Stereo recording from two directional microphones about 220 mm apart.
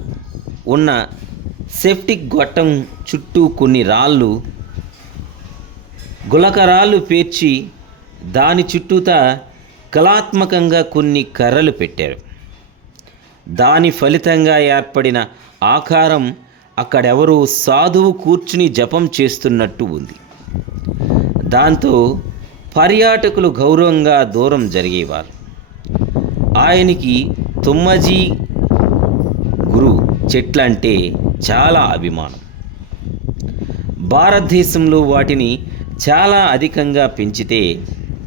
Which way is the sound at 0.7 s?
45° right (ahead or behind).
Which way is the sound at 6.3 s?
45° right (ahead or behind).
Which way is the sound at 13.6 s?
45° right (ahead or behind).